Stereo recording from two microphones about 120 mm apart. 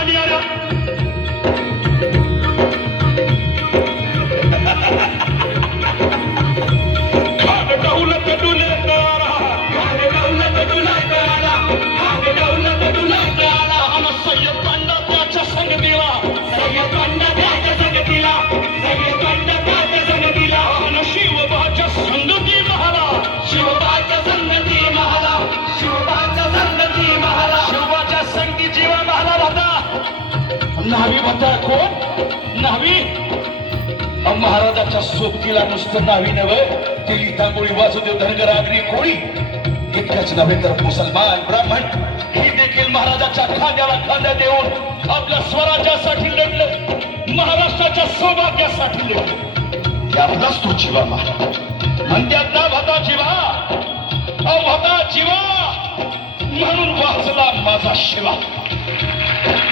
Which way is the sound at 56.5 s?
45° left (ahead or behind).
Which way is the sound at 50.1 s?
35° left (ahead or behind).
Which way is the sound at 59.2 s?
40° left (ahead or behind).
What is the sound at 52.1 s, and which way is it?
Music, 35° left (ahead or behind).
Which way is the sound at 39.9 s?
40° left (ahead or behind).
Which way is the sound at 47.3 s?
55° left (ahead or behind).